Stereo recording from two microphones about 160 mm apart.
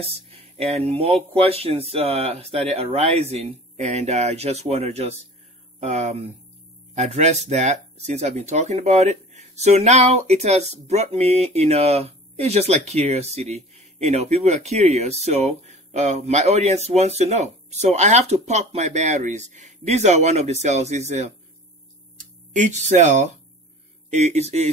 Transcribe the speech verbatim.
and more questions uh, started arising, and I just want to just um, address that since I've been talking about it. So now it has brought me in a, it's just like curiosity. You know, people are curious, so uh, my audience wants to know. So I have to pop my batteries. These are one of the cells. Is uh, each cell is, is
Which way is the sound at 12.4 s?
40° right (ahead or behind).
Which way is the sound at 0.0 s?
40° right (ahead or behind).